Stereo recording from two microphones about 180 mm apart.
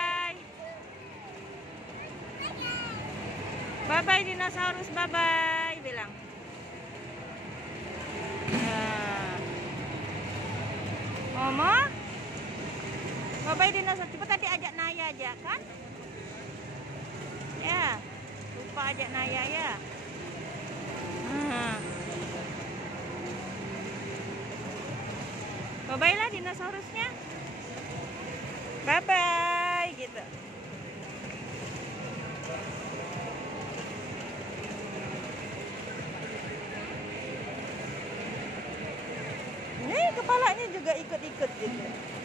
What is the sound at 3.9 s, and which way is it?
Speech, 5° left (ahead or behind).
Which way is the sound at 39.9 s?
5° right (ahead or behind).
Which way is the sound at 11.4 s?
10° right (ahead or behind).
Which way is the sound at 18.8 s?
15° right (ahead or behind).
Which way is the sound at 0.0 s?
5° left (ahead or behind).